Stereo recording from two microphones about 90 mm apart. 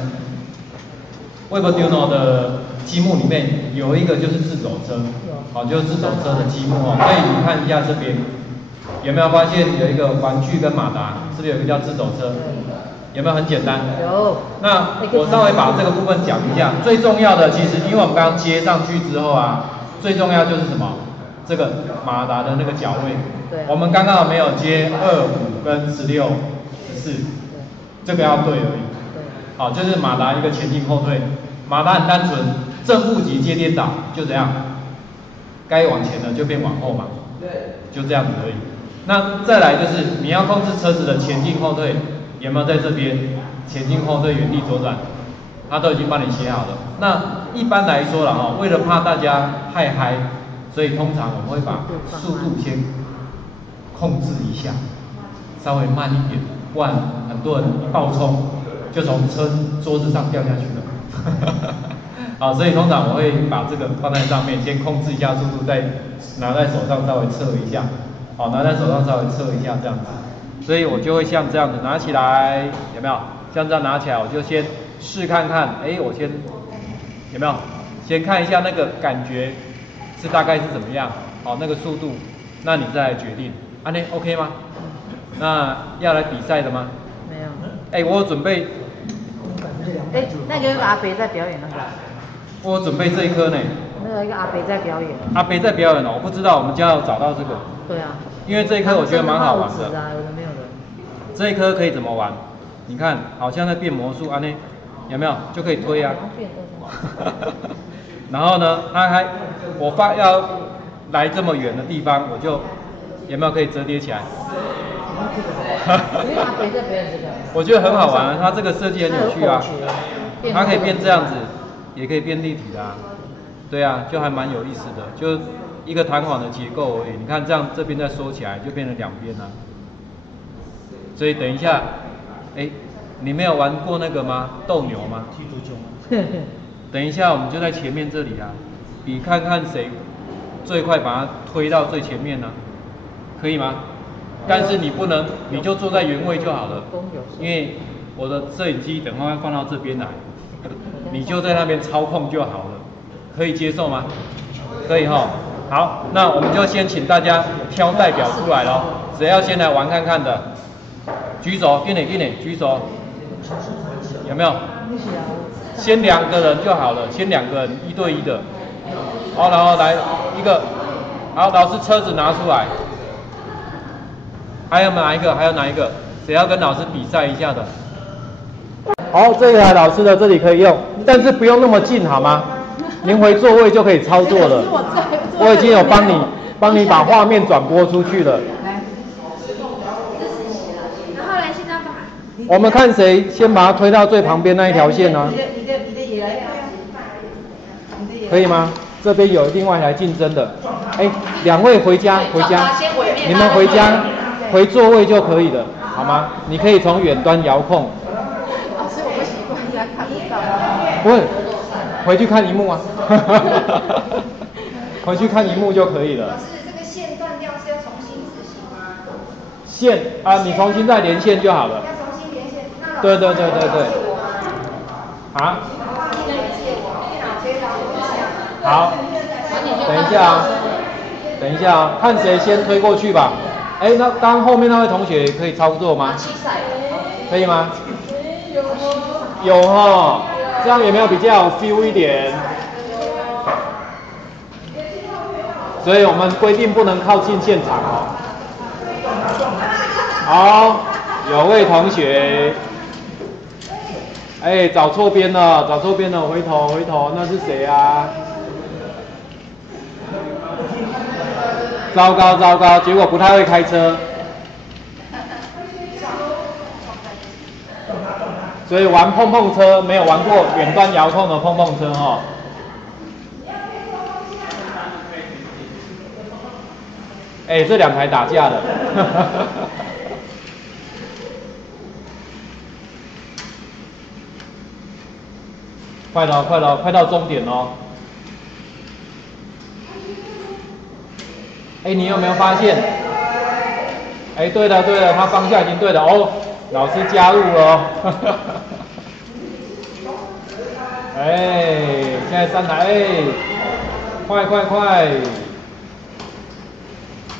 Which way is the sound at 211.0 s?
5° right (ahead or behind).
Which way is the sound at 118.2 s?
15° right (ahead or behind).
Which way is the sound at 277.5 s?
Centre (ahead or behind).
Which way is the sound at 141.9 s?
15° right (ahead or behind).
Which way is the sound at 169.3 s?
10° right (ahead or behind).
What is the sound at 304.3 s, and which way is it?
A man's voice, 5° left (ahead or behind).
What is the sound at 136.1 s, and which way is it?
A woman's voice, 30° left (ahead or behind).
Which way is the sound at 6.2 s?
10° right (ahead or behind).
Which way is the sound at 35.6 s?
15° right (ahead or behind).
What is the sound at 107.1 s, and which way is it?
A man's voice, 15° right (ahead or behind).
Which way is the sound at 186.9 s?
10° right (ahead or behind).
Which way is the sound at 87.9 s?
15° right (ahead or behind).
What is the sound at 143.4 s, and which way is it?
A man's voice, 10° right (ahead or behind).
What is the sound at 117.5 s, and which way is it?
A man's voice, 15° right (ahead or behind).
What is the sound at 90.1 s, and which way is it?
A woman's voice, 25° left (ahead or behind).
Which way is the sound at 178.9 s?
30° right (ahead or behind).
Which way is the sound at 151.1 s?
15° right (ahead or behind).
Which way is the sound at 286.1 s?
Centre (ahead or behind).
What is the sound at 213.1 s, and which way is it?
A man's voice, 5° left (ahead or behind).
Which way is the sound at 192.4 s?
Centre (ahead or behind).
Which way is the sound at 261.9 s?
10° left (ahead or behind).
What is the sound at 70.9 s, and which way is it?
A man's voice, 15° right (ahead or behind).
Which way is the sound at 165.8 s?
15° right (ahead or behind).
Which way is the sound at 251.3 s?
10° left (ahead or behind).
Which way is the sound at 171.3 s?
10° right (ahead or behind).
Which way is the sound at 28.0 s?
15° right (ahead or behind).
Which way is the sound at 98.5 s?
15° right (ahead or behind).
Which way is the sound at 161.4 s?
15° right (ahead or behind).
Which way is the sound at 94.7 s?
25° left (ahead or behind).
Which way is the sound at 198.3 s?
15° right (ahead or behind).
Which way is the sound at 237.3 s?
5° right (ahead or behind).